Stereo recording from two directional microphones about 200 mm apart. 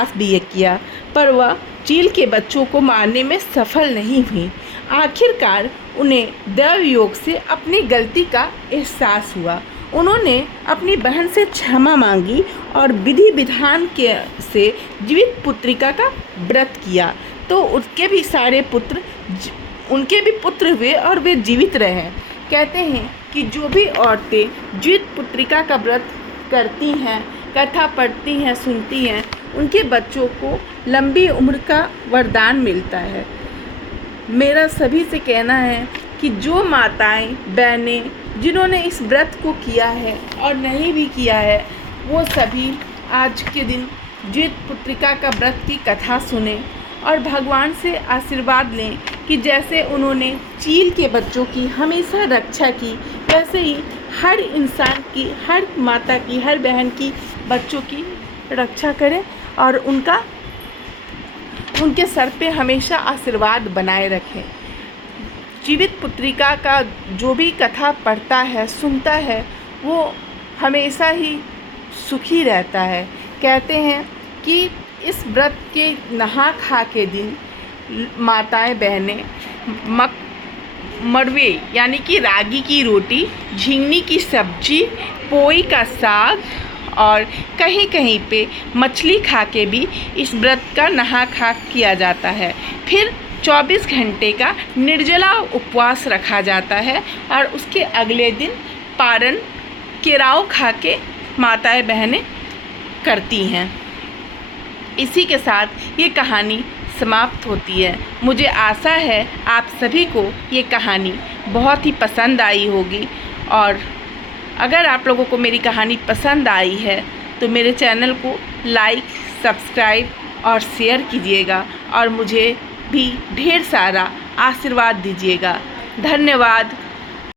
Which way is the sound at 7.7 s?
15° left (ahead or behind).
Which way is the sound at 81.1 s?
5° left (ahead or behind).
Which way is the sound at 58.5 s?
5° left (ahead or behind).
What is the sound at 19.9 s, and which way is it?
A woman's voice, 40° left (ahead or behind).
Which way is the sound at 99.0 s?
5° right (ahead or behind).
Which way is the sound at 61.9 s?
10° left (ahead or behind).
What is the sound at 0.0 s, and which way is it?
A woman's voice, 25° left (ahead or behind).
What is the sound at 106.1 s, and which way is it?
Speech, 5° right (ahead or behind).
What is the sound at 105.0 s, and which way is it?
A woman's voice, 5° right (ahead or behind).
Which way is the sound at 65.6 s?
10° left (ahead or behind).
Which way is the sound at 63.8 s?
15° left (ahead or behind).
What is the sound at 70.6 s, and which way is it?
Speech, 10° left (ahead or behind).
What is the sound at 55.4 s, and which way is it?
A woman's voice, 90° left.